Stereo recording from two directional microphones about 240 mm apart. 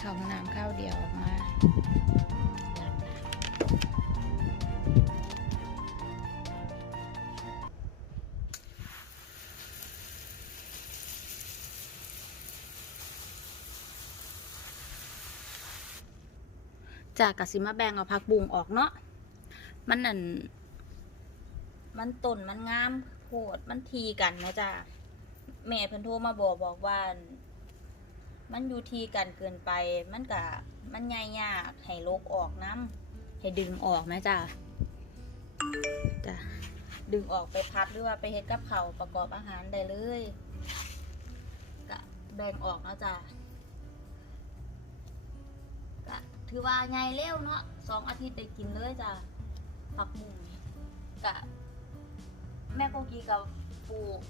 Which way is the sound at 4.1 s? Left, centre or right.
Centre.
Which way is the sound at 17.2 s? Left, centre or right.
Left.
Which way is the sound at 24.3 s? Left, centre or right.
Left.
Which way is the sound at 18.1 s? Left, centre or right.
Left.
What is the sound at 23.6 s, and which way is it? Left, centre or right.
Speech, left.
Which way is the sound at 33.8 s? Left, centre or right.
Left.